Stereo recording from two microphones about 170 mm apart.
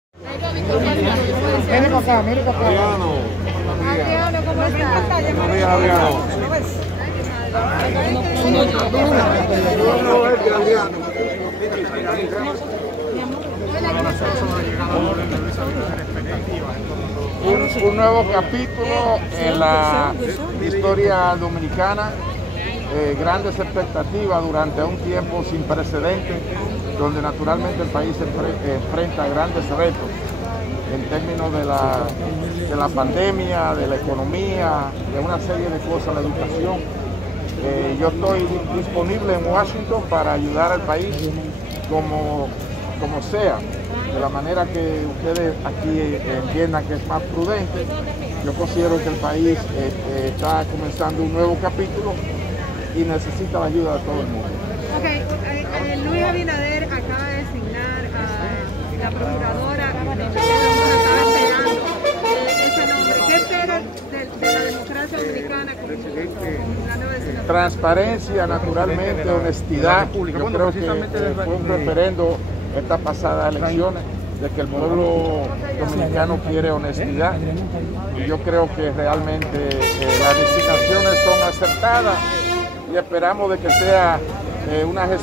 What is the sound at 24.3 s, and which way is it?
Speech, 10° right (ahead or behind).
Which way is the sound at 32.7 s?
10° right (ahead or behind).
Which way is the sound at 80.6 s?
20° right (ahead or behind).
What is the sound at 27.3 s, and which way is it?
Speech, 5° right (ahead or behind).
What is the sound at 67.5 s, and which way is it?
Speech, 10° right (ahead or behind).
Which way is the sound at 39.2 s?
15° right (ahead or behind).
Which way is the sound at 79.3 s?
60° right (ahead or behind).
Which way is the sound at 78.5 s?
10° right (ahead or behind).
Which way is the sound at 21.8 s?
5° right (ahead or behind).